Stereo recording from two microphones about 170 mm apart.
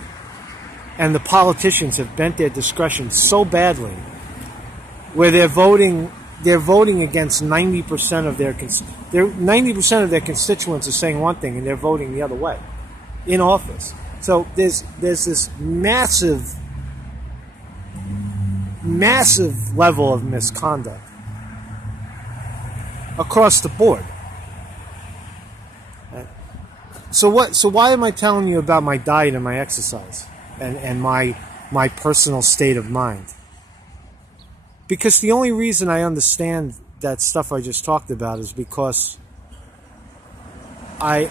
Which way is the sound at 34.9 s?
10° right (ahead or behind).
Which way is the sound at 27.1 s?
20° right (ahead or behind).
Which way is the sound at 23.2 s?
20° right (ahead or behind).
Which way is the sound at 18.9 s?
15° right (ahead or behind).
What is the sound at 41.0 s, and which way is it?
Speech, 10° right (ahead or behind).